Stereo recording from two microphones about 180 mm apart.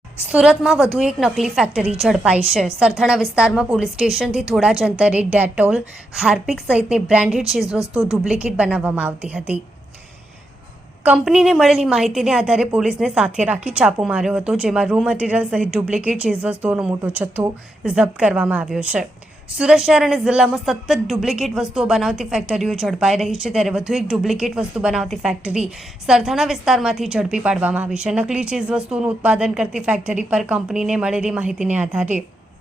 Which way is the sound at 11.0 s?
5° right (ahead or behind).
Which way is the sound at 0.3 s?
5° right (ahead or behind).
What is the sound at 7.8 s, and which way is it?
Speech, 20° left (ahead or behind).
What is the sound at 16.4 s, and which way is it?
A woman's voice, 10° right (ahead or behind).